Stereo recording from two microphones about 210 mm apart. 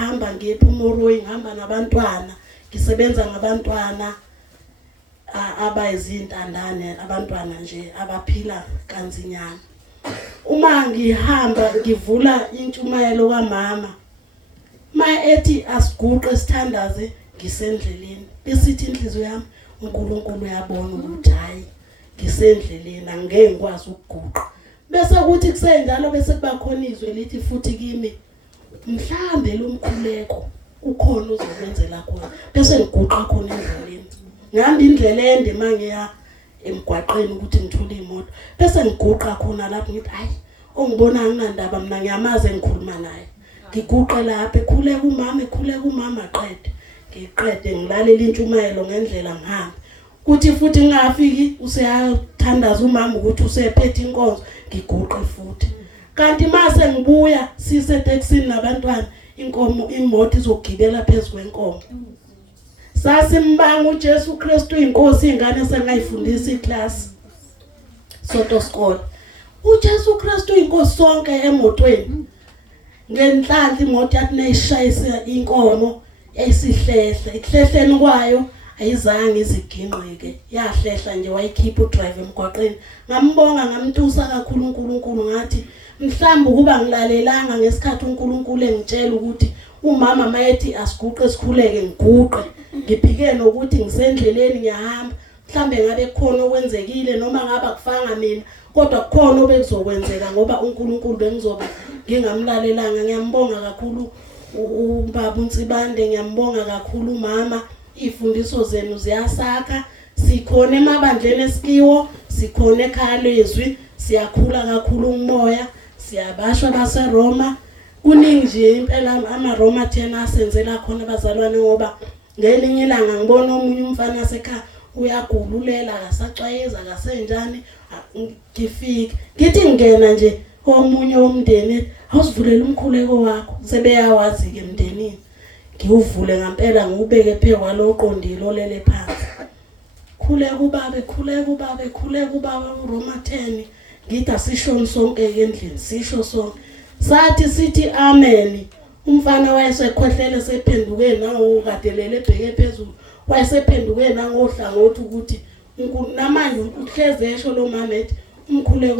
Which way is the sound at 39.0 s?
40° right (ahead or behind).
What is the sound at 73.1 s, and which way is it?
Speech, 40° right (ahead or behind).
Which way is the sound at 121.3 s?
40° right (ahead or behind).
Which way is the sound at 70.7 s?
40° right (ahead or behind).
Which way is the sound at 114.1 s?
40° right (ahead or behind).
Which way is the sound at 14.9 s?
40° right (ahead or behind).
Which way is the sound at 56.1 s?
40° right (ahead or behind).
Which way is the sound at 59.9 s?
40° right (ahead or behind).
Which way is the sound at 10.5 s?
40° right (ahead or behind).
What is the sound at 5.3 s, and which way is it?
Speech, 40° right (ahead or behind).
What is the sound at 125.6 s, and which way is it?
Speech, 40° right (ahead or behind).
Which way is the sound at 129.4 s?
40° right (ahead or behind).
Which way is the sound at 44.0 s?
40° right (ahead or behind).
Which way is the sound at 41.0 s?
40° right (ahead or behind).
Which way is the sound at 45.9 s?
40° right (ahead or behind).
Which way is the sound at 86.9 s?
40° right (ahead or behind).